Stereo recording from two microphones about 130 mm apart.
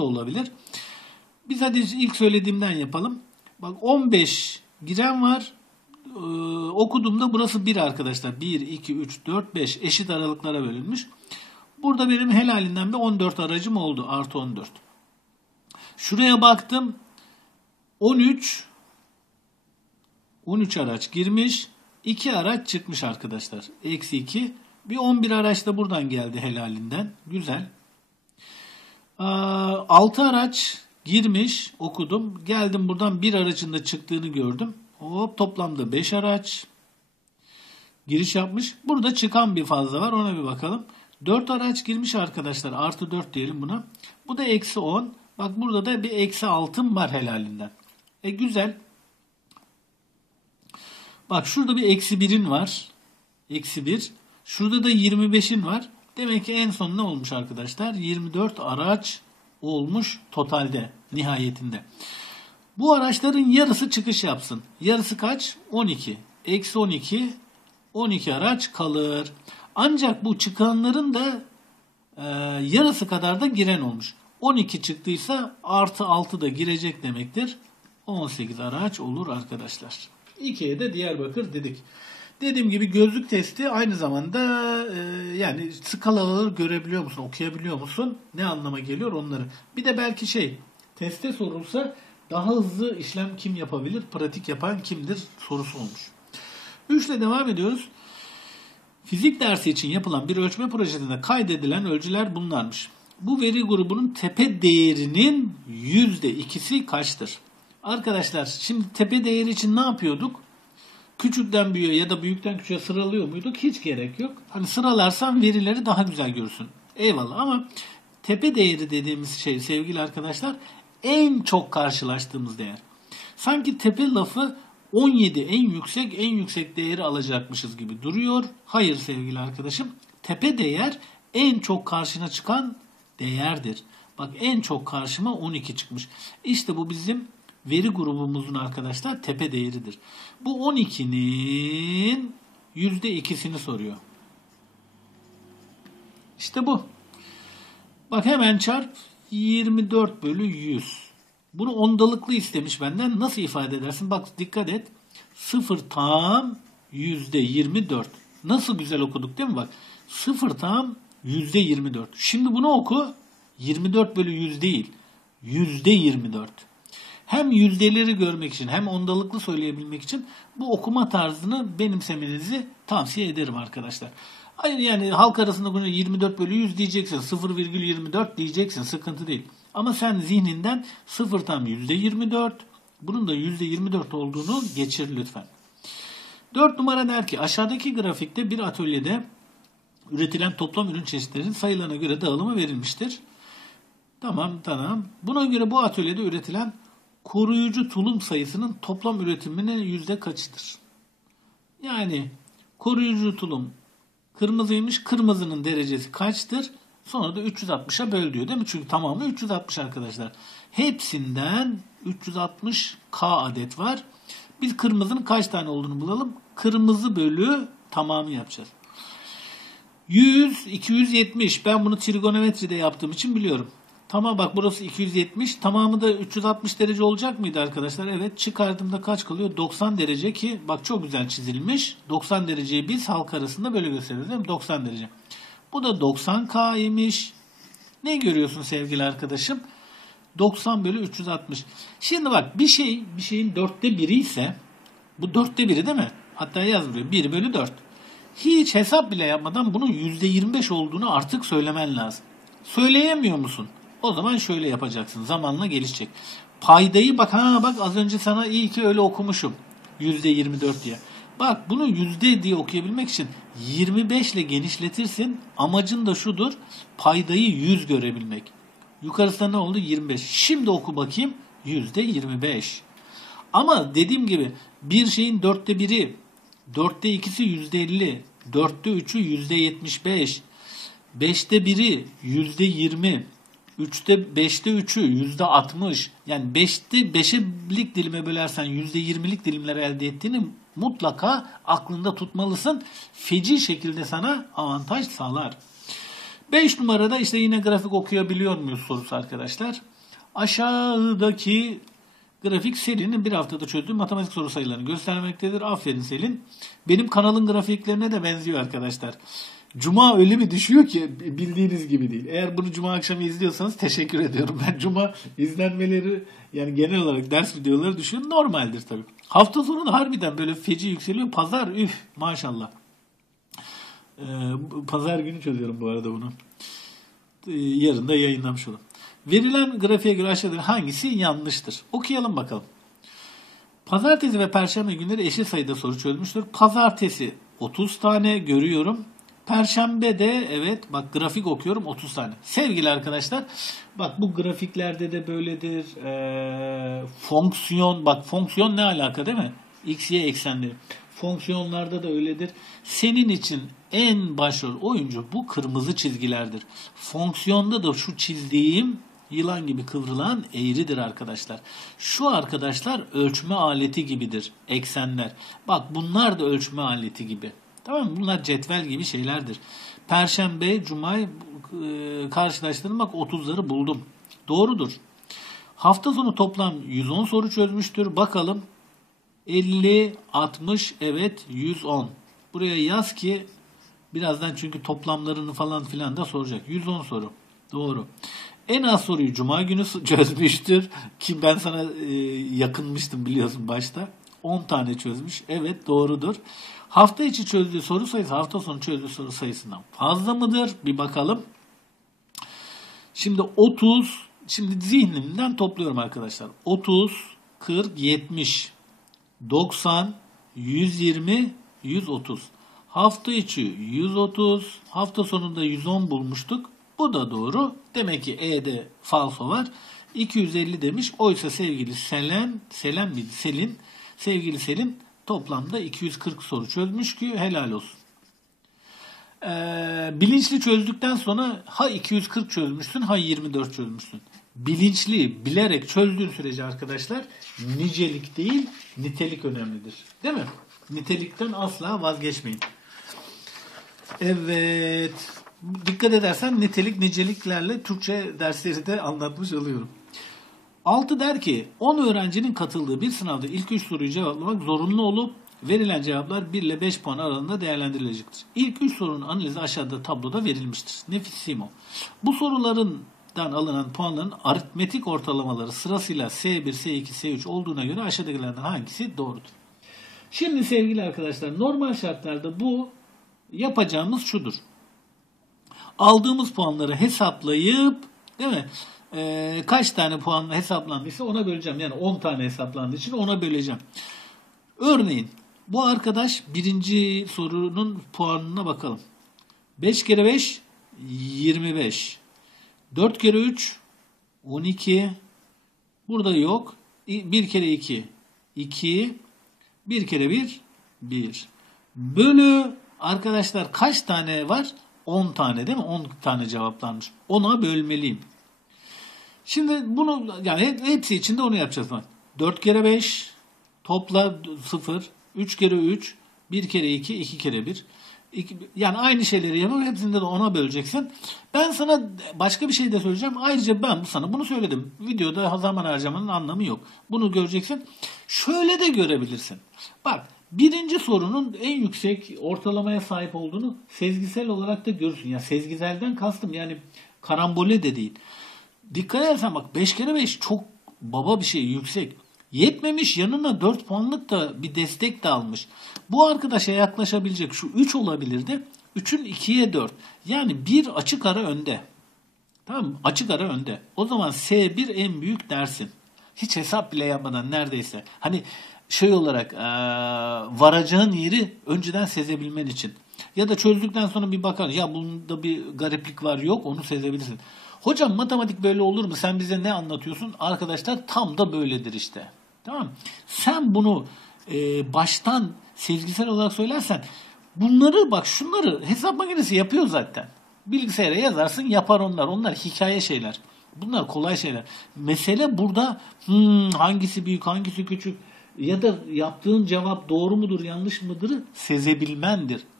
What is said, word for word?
olabilir. Biz hadi ilk söylediğimden yapalım. Bak on beş giren var. Ee, okuduğumda burası bir arkadaşlar. bir, iki, üç, dört, beş eşit aralıklara bölünmüş. Burada benim helalinden bir on dört aracım oldu. Artı on dört. Şuraya baktım. on üç on üç araç girmiş. iki araç çıkmış arkadaşlar. Eksi iki. Bir on bir araç da buradan geldi helalinden. Güzel. altı araç girmiş. Okudum. Geldim buradan bir aracın da çıktığını gördüm. Hop, toplamda beş araç giriş yapmış. Burada çıkan bir fazla var. Ona bir bakalım. dört araç girmiş arkadaşlar. Artı dört diyelim buna. Bu da eksi on. Bak burada da bir eksi altım var helalinden. E güzel. Bak şurada bir eksi birin var. Eksi bir. Şurada da yirmi beşin var. Demek ki en son ne olmuş arkadaşlar? yirmi dört araç olmuş totalde. Nihayetinde. Bu araçların yarısı çıkış yapsın. Yarısı kaç? on iki. Eksi on iki. on iki araç kalır. Ancak bu çıkanların da e, yarısı kadar da giren olmuş. on iki çıktıysa artı altı da girecek demektir. on sekiz araç olur arkadaşlar. ikiye de Diyarbakır dedik. Dediğim gibi gözlük testi aynı zamanda e, yani skalaları görebiliyor musun, okuyabiliyor musun? Ne anlama geliyor onları. Bir de belki şey, teste sorulsa daha hızlı işlem kim yapabilir, pratik yapan kimdir sorusu olmuş. üç ile devam ediyoruz. Fizik dersi için yapılan bir ölçme projesinde kaydedilen ölçüler bunlarmış. Bu veri grubunun tepe değerinin yüzde ikisi kaçtır? Arkadaşlar şimdi tepe değeri için ne yapıyorduk? Küçükten büyüğe ya da büyükten küçüğe sıralıyor muyduk? Hiç gerek yok. Hani sıralarsan verileri daha güzel görsün. Eyvallah, ama tepe değeri dediğimiz şey sevgili arkadaşlar en çok karşılaştığımız değer. Sanki tepe lafı on yedi en yüksek en yüksek değeri alacakmışız gibi duruyor. Hayır sevgili arkadaşım. Tepe değer en çok karşına çıkan değerdir. Bak en çok karşıma on iki çıkmış. İşte bu bizim veri grubumuzun arkadaşlar tepe değeridir. Bu on ikinin yüzde ikisini soruyor. İşte bu. Bak hemen çarp yirmi dört bölü yüz. Bunu ondalıklı istemiş benden. Nasıl ifade edersin? Bak dikkat et. sıfır tam yüzde yirmi dört. Nasıl güzel okuduk değil mi? Bak sıfır tam yüzde yirmi dört. Şimdi bunu oku. yirmi dört bölü yüz değil. yüzde yirmi dört. Hem yüzdeleri görmek için hem ondalıklı söyleyebilmek için bu okuma tarzını benimsemenizi tavsiye ederim arkadaşlar. Yani halk arasında yirmi dört bölü yüz diyeceksin. sıfır virgül yirmi dört diyeceksin. Sıkıntı değil. Ama sen zihninden sıfır tam yüzde yirmi dört. Bunun da yüzde yirmi dört olduğunu geçir lütfen. dört numara der ki aşağıdaki grafikte bir atölyede üretilen toplam ürün çeşitlerinin sayılarına göre dağılımı verilmiştir. Tamam tamam. Buna göre bu atölyede üretilen koruyucu tulum sayısının toplam üretiminin yüzde kaçıdır? Yani koruyucu tulum kırmızıymış. Kırmızının derecesi kaçtır? Sonra da üç yüz altmışa böl diyor değil mi? Çünkü tamamı üç yüz altmış arkadaşlar. Hepsinden üç yüz altmış K adet var. Biz kırmızının kaç tane olduğunu bulalım. Kırmızı bölü tamamı yapacağız. yüz, iki yüz yetmiş. Ben bunu trigonometride yaptığım için biliyorum. Tamam bak burası iki yüz yetmiş. Tamamı da üç yüz altmış derece olacak mıydı arkadaşlar? Evet. Çıkardığımda kaç kalıyor? doksan derece ki bak çok güzel çizilmiş. doksan dereceyi biz halk arasında böyle gösteriyoruz değil mi? doksan derece. Bu da doksan K imiş. Ne görüyorsun sevgili arkadaşım? doksan bölü üç yüz altmış. Şimdi bak bir şey bir şeyin dörtte biri ise bu dörtte biri değil mi? Hatta yazılıyor. bir bölü dört. Hiç hesap bile yapmadan bunun yüzde yirmi beş olduğunu artık söylemen lazım. Söyleyemiyor musun? O zaman şöyle yapacaksın. Zamanla gelişecek. Paydayı bak ha bak az önce sana iyi ki öyle okumuşum. yüzde yirmi dört diye. Bak bunu yüzde diye okuyabilmek için yirmi beş ile genişletirsin. Amacın da şudur. Paydayı yüz görebilmek. Yukarısında ne oldu? yirmi beş. Şimdi oku bakayım. yüzde yirmi beş. Ama dediğim gibi bir şeyin dörtte biri, dörtte ikisi yüzde elli, dörtte üçü yüzde yetmiş beş, beşte biri yüzde yirmi, üçte beşte üçü yüzde altmış. Yani beşte beşlik dilime bölersen yüzde yirmilik dilimler elde ettiğini mutlaka aklında tutmalısın. Feci şekilde sana avantaj sağlar. beş numarada işte yine grafik okuyabiliyor muyuz sorusu arkadaşlar. Aşağıdaki Grafik Selin'in bir haftada çözdüğü matematik soru sayılarını göstermektedir. Aferin Selin. Benim kanalın grafiklerine de benziyor arkadaşlar. Cuma öyle bir düşüyor ki bildiğiniz gibi değil. Eğer bunu Cuma akşamı izliyorsanız teşekkür ediyorum. Ben Cuma izlenmeleri yani genel olarak ders videoları düşüyor. Normaldir tabii. Hafta sonu da harbiden böyle feci yükseliyor. Pazar üf maşallah. Ee, Pazar günü çözüyorum bu arada bunu. Ee, yarın da yayınlamış olalım. Verilen grafiğe göre aşağıdaki hangisi yanlıştır? Okuyalım bakalım. Pazartesi ve Perşembe günleri eşit sayıda soru çözmüştür. Pazartesi otuz tane görüyorum. Perşembe de evet bak grafik okuyorum otuz tane. Sevgili arkadaşlar bak bu grafiklerde de böyledir. Ee, fonksiyon bak fonksiyon ne alaka değil mi? X, Y eksenleri. Fonksiyonlarda da öyledir. Senin için en başrol oyuncu bu kırmızı çizgilerdir. Fonksiyonda da şu çizdiğim yılan gibi kıvrılan eğridir arkadaşlar. Şu arkadaşlar ölçme aleti gibidir. Eksenler. Bak bunlar da ölçme aleti gibi. Tamam mı? Bunlar cetvel gibi şeylerdir. Perşembe, Cuma'yı e, karşılaştırdım. Bak otuzları buldum. Doğrudur. Hafta sonu toplam yüz on soru çözmüştür. Bakalım. elli, altmış, evet yüz on. Buraya yaz ki birazdan çünkü toplamlarını falan filan da soracak. yüz on soru. Doğru. En az soruyu Cuma günü çözmüştür. Ki ben sana e, yakınmıştım biliyorsun başta. on tane çözmüş. Evet doğrudur. Hafta içi çözdüğü soru sayısı hafta sonu çözdüğü soru sayısından fazla mıdır? Bir bakalım. Şimdi otuz, şimdi zihnimden topluyorum arkadaşlar. otuz, kırk, yetmiş, doksan, yüz yirmi, yüz otuz. Hafta içi yüz otuz, hafta sonunda yüz on bulmuştuk. Bu da doğru. Demek ki E'de falso var. iki yüz elli demiş. Oysa sevgili Selen, Selen miydi? Selin, sevgili Selin toplamda iki yüz kırk soru çözmüş ki helal olsun. Ee, bilinçli çözdükten sonra ha iki yüz kırk çözmüşsün ha yirmi dört çözmüşsün. Bilinçli, bilerek çözdüğün sürece arkadaşlar nicelik değil nitelik önemlidir. Değil mi? Nitelikten asla vazgeçmeyin. Evet. Dikkat edersen nitelik niceliklerle Türkçe dersleri de anlatmış oluyorum. altı der ki on öğrencinin katıldığı bir sınavda ilk üç soruyu cevaplamak zorunlu olup verilen cevaplar bir ile beş puan aralığında değerlendirilecektir. İlk üç sorunun analizi aşağıda tabloda verilmiştir. Nefissimo. Bu sorulardan alınan puanların aritmetik ortalamaları sırasıyla S bir, S iki, S üç olduğuna göre aşağıdakilerden hangisi doğrudur? Şimdi sevgili arkadaşlar normal şartlarda bu yapacağımız şudur. Aldığımız puanları hesaplayıp değil mi? Ee, kaç tane puan hesaplandıysa ona böleceğim. Yani on tane hesaplandığı için ona böleceğim. Örneğin bu arkadaş birinci sorunun puanına bakalım. beş kere beş yirmi beş. dört kere üç on iki. Burada yok. bir kere iki iki. bir kere bir bir. Bölü arkadaşlar kaç tane var? on tane değil mi? on tane cevaplanmış. ona bölmeliyim. Şimdi bunu yani hepsi içinde onu yapacağız. dört kere beş topla sıfır. üç kere üç. bir kere iki. iki kere bir. Yani aynı şeyleri yapıp hepsinde de ona böleceksin. Ben sana başka bir şey de söyleyeceğim. Ayrıca ben sana bunu söyledim. Videoda zaman harcamanın anlamı yok. Bunu göreceksin. Şöyle de görebilirsin. Bak birinci sorunun en yüksek ortalamaya sahip olduğunu sezgisel olarak da görürsün. Yani sezgiselden kastım yani karambole de değil. Dikkat edersen bak beş kere beş çok baba bir şey yüksek. Yetmemiş yanına dört puanlık da bir destek de almış. Bu arkadaşa yaklaşabilecek şu üç olabilirdi. üçün ikiye dört. Yani bir açık ara önde. Tamam mı? Açık ara önde. O zaman S bir en büyük dersin. Hiç hesap bile yapmadan neredeyse. Hani şey olarak ee, varacağın yeri önceden sezebilmen için. Ya da çözdükten sonra bir bakar. Ya bunda bir gariplik var yok onu sezebilirsin. Hocam matematik böyle olur mu? Sen bize ne anlatıyorsun? Arkadaşlar tam da böyledir işte. Tamam. Sen bunu e, baştan sezgisel olarak söylersen bunları bak şunları hesap makinesi yapıyor zaten. Bilgisayara yazarsın yapar onlar. Onlar hikaye şeyler. Bunlar kolay şeyler. Mesele burada hmm, hangisi büyük hangisi küçük ya da yaptığın cevap doğru mudur yanlış mıdır sezebilmendir.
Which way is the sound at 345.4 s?
60° left (ahead or behind).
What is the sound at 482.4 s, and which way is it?
A man's voice, 50° left (ahead or behind).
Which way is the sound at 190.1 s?
40° left (ahead or behind).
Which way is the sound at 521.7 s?
35° left (ahead or behind).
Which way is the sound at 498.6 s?
45° left (ahead or behind).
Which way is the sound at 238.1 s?
40° left (ahead or behind).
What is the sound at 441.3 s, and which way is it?
Speech, 30° left (ahead or behind).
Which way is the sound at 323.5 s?
40° left (ahead or behind).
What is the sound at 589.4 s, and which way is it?
Speech, 60° left (ahead or behind).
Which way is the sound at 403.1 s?
40° left (ahead or behind).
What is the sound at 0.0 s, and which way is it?
Speech, 45° left (ahead or behind).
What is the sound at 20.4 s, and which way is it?
Speech, 45° left (ahead or behind).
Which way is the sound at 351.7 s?
55° left (ahead or behind).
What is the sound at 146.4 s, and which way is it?
Speech, 30° left (ahead or behind).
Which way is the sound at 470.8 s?
5° right (ahead or behind).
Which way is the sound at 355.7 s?
40° left (ahead or behind).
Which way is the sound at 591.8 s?
40° left (ahead or behind).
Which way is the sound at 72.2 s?
40° left (ahead or behind).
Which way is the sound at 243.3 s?
55° left (ahead or behind).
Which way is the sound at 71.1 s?
35° left (ahead or behind).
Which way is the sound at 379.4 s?
40° left (ahead or behind).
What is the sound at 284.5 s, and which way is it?
A man's voice, 35° left (ahead or behind).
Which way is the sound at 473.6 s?
45° left (ahead or behind).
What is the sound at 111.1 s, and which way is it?
Speech, 40° left (ahead or behind).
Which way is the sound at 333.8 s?
40° left (ahead or behind).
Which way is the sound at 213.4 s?
40° left (ahead or behind).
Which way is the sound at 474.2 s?
40° left (ahead or behind).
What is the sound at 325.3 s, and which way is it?
Speech, 60° left (ahead or behind).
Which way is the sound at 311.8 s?
50° left (ahead or behind).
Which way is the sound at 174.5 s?
35° left (ahead or behind).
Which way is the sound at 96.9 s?
30° left (ahead or behind).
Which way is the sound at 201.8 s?
40° left (ahead or behind).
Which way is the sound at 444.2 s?
30° left (ahead or behind).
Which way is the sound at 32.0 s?
40° left (ahead or behind).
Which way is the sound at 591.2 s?
50° left (ahead or behind).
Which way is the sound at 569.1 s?
30° left (ahead or behind).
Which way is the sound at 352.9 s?
40° left (ahead or behind).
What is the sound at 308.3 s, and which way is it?
Speech, 30° left (ahead or behind).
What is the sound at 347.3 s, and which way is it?
Speech, 40° left (ahead or behind).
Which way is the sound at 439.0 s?
35° left (ahead or behind).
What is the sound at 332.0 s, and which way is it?
Speech, 40° left (ahead or behind).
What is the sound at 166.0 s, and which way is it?
A man's voice, 40° left (ahead or behind).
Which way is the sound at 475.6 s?
40° left (ahead or behind).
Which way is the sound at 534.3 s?
55° left (ahead or behind).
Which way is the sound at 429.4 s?
30° left (ahead or behind).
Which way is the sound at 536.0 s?
50° left (ahead or behind).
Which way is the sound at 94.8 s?
30° left (ahead or behind).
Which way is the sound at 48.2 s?
45° left (ahead or behind).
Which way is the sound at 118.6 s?
40° left (ahead or behind).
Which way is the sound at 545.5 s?
40° left (ahead or behind).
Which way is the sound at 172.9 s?
45° left (ahead or behind).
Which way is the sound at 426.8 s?
40° left (ahead or behind).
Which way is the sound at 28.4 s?
45° left (ahead or behind).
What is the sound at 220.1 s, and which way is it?
A man's voice, 40° left (ahead or behind).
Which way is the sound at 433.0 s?
40° left (ahead or behind).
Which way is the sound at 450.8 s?
40° left (ahead or behind).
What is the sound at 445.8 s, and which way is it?
Speech, 30° left (ahead or behind).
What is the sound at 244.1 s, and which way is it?
A man's voice, 45° left (ahead or behind).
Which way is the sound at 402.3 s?
40° left (ahead or behind).